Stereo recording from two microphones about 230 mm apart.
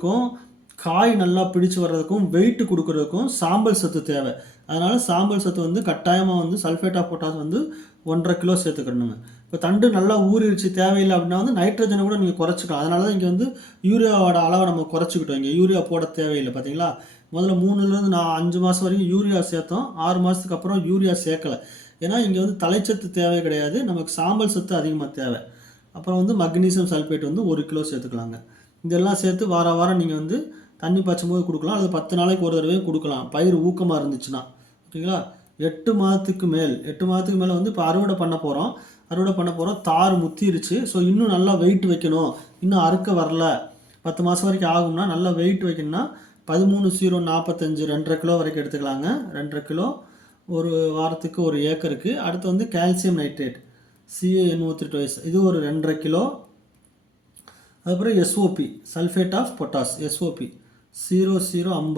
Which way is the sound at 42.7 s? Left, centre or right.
Centre.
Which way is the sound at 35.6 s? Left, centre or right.
Centre.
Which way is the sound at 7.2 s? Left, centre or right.
Centre.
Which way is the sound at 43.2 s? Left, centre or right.
Centre.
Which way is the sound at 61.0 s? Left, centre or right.
Centre.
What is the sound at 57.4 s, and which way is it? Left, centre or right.
Speech, centre.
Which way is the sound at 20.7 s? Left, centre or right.
Right.